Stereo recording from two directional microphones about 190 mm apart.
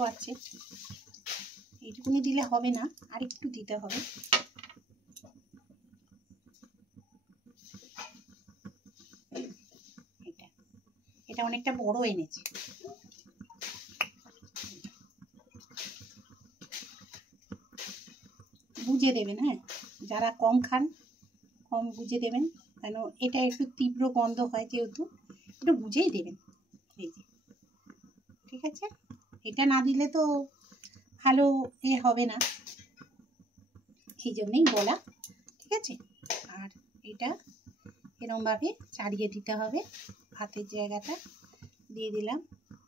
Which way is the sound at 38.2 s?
20° right (ahead or behind).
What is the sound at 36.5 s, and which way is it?
Finger snapping, 25° right (ahead or behind).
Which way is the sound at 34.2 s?
30° right (ahead or behind).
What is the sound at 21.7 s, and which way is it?
Speech, 30° right (ahead or behind).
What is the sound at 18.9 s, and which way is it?
Speech, 25° right (ahead or behind).